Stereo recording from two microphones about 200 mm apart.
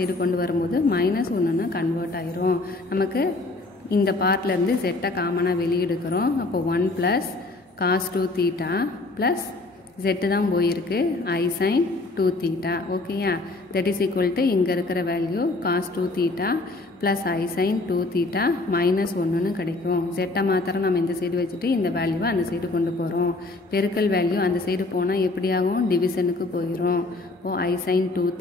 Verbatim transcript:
இது கொண்டு வரும்போது மைனஸ் ஒன்றுன்னு கன்வெர்ட் ஆயிரும். நமக்கு இந்த பார்ட்லேருந்து ஜெட்டை காமனாக வெளியே எடுக்கிறோம். அப்போ one plus cos two theta plus jet தான் போயிருக்கு ஐ சைன் டூ தீட்டா. ஓகேயா, தட் இஸ் ஈக்குவல் டு இங்கே இருக்கிற value cos two theta plus ஐ சைன் டூ தீட்டா மைனஸ் ஒன்றுன்னு கிடைக்கும். ஜெட்டை மாத்திரம் நம்ம இந்த சைடு வச்சுட்டு இந்த வேல்யூவை அந்த சைடு கொண்டு போகிறோம். பெருக்கல் வேல்யூ அந்த சைடு போனால் எப்படி ஆகும், டிவிஷனுக்கு போயிடும். ஓ ஐ சைன் டூ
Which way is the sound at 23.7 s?
50° left (ahead or behind).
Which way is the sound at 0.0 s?
50° left (ahead or behind).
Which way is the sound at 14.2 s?
50° left (ahead or behind).